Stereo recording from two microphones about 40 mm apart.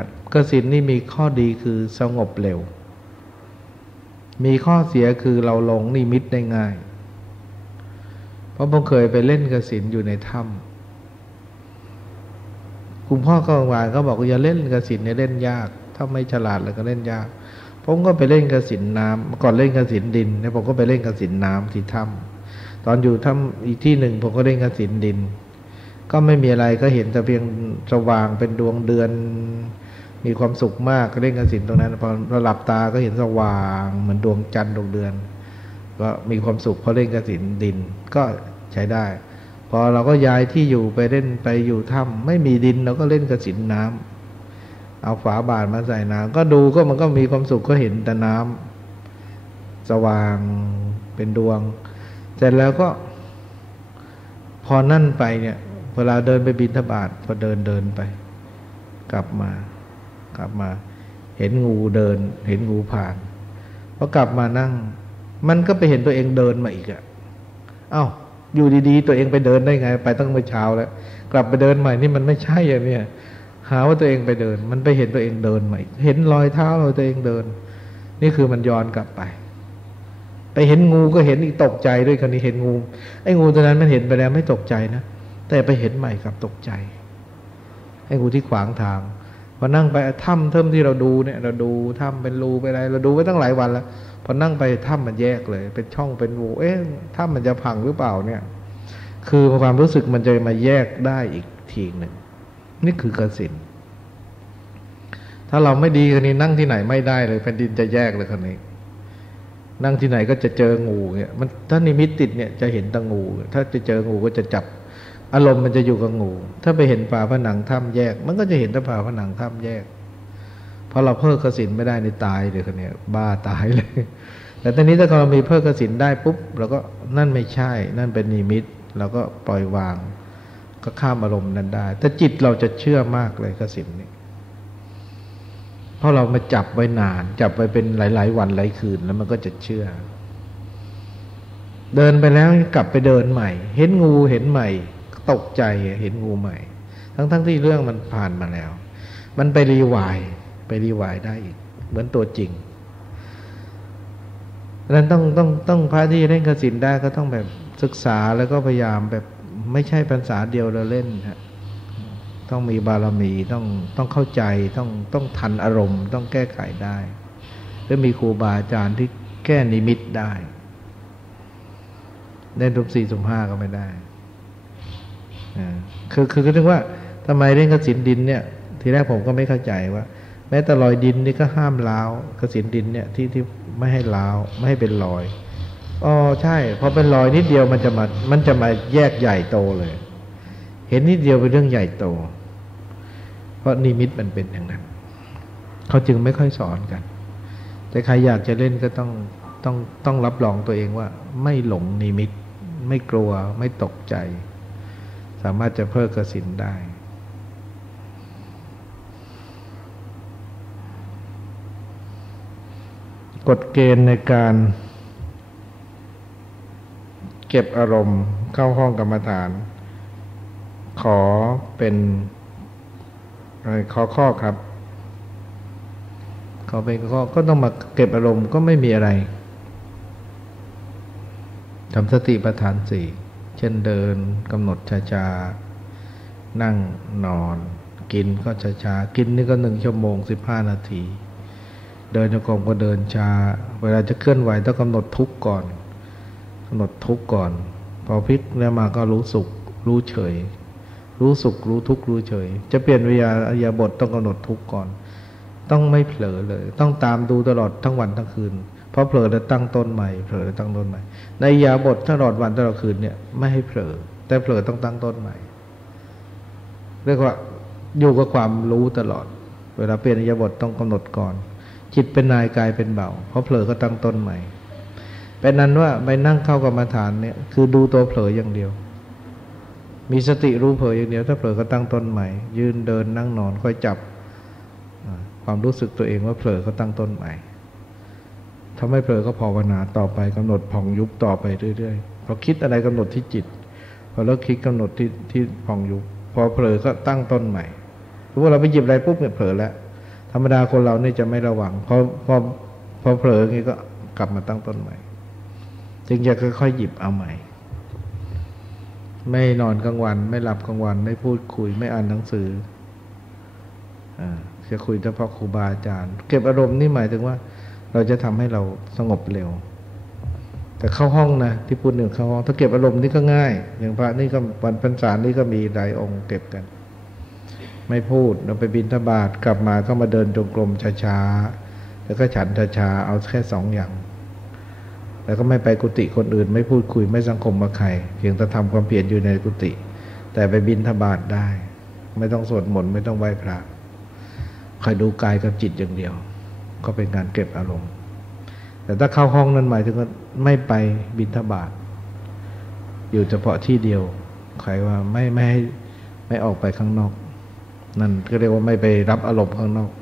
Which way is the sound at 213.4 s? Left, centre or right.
Centre.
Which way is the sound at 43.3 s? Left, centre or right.
Centre.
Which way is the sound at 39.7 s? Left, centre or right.
Centre.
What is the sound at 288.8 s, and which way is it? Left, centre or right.
A man's voice, centre.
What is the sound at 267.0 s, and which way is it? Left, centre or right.
A man's voice, centre.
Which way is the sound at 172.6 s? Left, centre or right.
Centre.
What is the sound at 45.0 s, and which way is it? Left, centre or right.
A man's voice, left.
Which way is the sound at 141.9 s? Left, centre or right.
Centre.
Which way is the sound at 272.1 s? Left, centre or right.
Centre.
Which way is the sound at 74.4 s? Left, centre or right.
Left.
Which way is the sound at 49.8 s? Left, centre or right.
Centre.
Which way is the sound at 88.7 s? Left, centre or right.
Left.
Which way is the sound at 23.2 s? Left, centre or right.
Left.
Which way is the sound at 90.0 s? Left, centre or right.
Left.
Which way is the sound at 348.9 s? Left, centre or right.
Left.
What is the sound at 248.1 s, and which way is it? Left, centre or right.
A man's voice, centre.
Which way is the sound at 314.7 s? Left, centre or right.
Left.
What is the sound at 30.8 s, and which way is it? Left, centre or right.
Mantra, left.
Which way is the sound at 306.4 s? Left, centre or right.
Centre.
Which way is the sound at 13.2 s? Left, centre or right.
Centre.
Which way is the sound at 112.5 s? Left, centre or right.
Centre.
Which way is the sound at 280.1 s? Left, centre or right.
Centre.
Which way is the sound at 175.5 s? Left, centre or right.
Centre.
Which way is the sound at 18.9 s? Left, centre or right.
Centre.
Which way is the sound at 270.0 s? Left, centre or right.
Left.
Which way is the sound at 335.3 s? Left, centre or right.
Centre.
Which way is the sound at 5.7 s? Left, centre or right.
Left.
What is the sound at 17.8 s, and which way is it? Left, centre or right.
A man's voice, centre.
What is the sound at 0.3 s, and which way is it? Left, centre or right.
A man's voice, centre.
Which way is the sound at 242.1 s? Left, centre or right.
Centre.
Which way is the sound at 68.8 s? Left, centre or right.
Left.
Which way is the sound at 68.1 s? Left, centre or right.
Centre.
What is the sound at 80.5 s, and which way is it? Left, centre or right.
A man's voice, centre.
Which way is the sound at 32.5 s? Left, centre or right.
Centre.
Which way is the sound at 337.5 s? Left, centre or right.
Left.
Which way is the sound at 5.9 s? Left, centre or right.
Centre.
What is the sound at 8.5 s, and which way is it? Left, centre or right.
A man's voice, centre.